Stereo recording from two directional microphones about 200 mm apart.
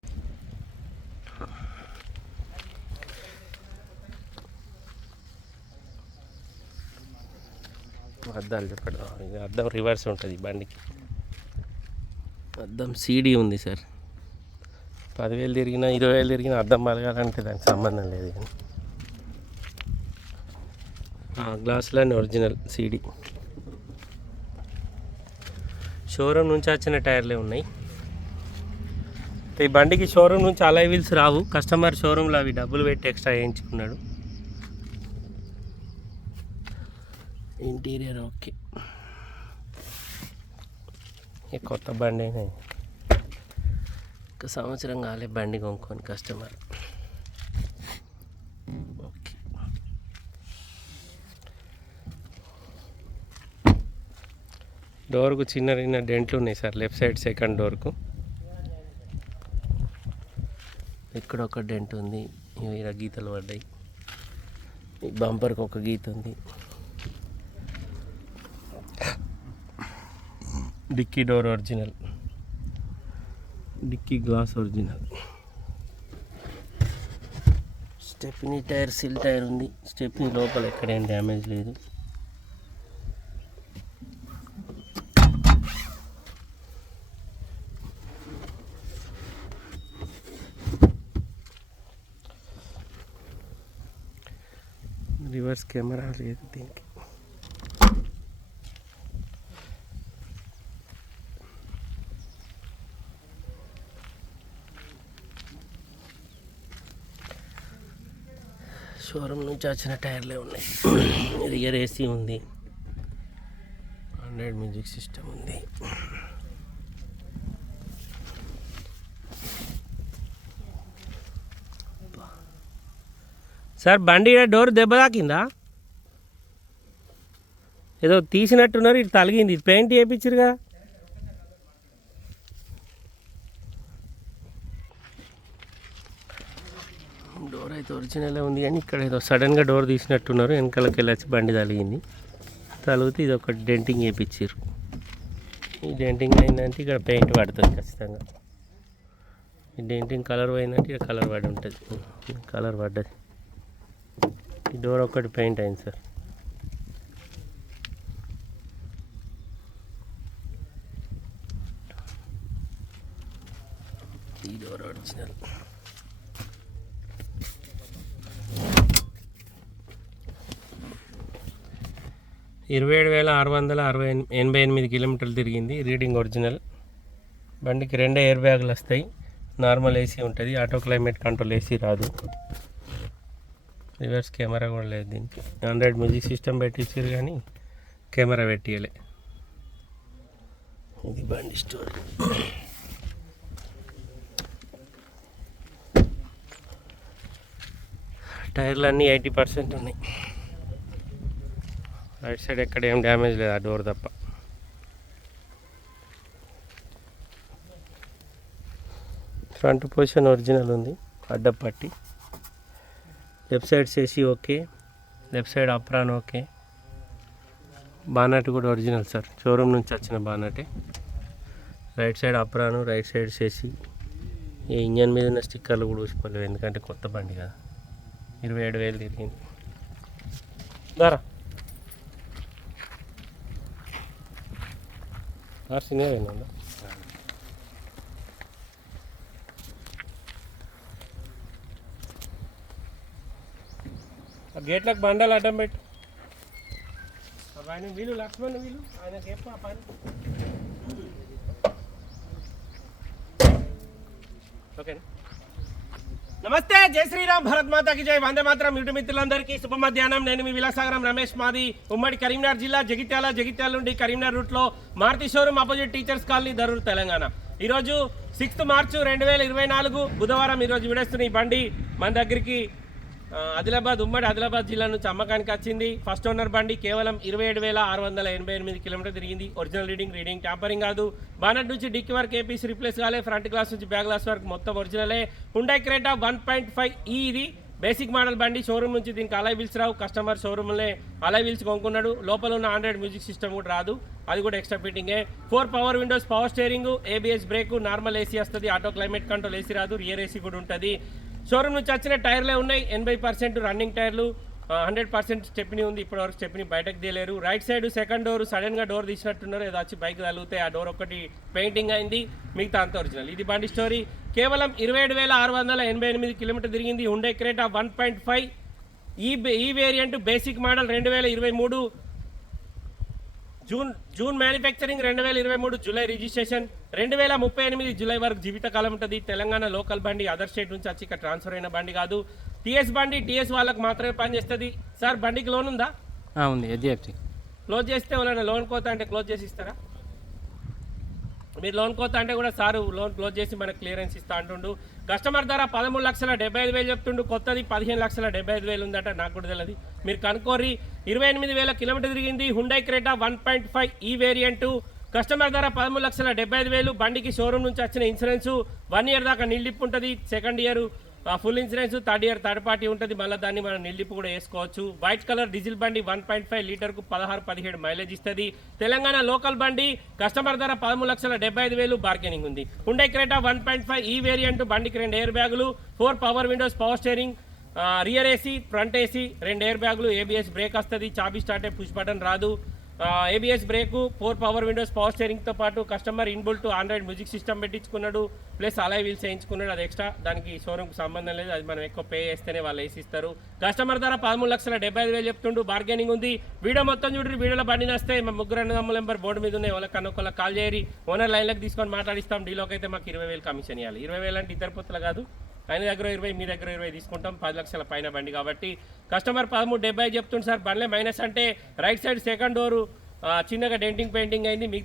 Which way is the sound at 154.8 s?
10° right (ahead or behind).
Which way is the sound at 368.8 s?
Centre (ahead or behind).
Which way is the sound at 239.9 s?
Centre (ahead or behind).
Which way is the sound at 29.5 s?
10° right (ahead or behind).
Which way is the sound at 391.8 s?
Centre (ahead or behind).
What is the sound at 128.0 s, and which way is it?
Speech, 5° left (ahead or behind).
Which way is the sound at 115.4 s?
10° right (ahead or behind).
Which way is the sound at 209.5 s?
Centre (ahead or behind).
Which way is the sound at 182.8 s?
10° right (ahead or behind).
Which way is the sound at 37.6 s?
20° left (ahead or behind).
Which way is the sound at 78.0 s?
10° right (ahead or behind).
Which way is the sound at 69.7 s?
10° right (ahead or behind).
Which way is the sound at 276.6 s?
Centre (ahead or behind).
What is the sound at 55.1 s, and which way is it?
Speech, centre (ahead or behind).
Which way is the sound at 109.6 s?
5° right (ahead or behind).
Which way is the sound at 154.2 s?
45° right (ahead or behind).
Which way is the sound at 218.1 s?
5° right (ahead or behind).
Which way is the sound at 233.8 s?
40° left (ahead or behind).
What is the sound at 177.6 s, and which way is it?
Speech, centre (ahead or behind).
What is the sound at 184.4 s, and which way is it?
Speech, centre (ahead or behind).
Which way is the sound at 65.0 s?
Centre (ahead or behind).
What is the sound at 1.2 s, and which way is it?
Boat, centre (ahead or behind).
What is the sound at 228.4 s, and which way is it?
Speech, centre (ahead or behind).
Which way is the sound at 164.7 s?
Centre (ahead or behind).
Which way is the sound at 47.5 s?
60° right (ahead or behind).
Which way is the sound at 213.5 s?
20° right (ahead or behind).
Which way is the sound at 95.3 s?
5° right (ahead or behind).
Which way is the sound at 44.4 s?
Centre (ahead or behind).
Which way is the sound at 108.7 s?
Centre (ahead or behind).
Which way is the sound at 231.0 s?
5° left (ahead or behind).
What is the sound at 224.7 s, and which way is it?
Speech, 30° right (ahead or behind).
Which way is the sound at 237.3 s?
30° left (ahead or behind).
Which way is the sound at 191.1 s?
35° right (ahead or behind).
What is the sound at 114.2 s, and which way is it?
Speech, 5° left (ahead or behind).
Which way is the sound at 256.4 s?
Centre (ahead or behind).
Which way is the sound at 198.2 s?
Centre (ahead or behind).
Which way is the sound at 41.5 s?
5° right (ahead or behind).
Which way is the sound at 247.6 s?
Centre (ahead or behind).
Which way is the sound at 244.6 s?
25° right (ahead or behind).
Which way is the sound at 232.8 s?
45° left (ahead or behind).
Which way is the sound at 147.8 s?
15° right (ahead or behind).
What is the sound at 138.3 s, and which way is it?
Speech, 10° right (ahead or behind).